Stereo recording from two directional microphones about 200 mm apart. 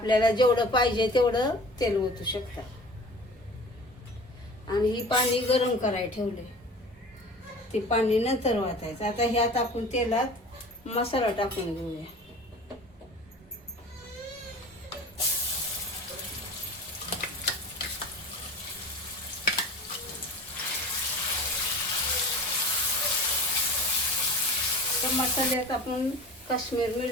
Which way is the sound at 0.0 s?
20° left (ahead or behind).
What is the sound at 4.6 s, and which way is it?
A woman's voice, 20° left (ahead or behind).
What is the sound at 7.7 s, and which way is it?
A woman's voice, 35° left (ahead or behind).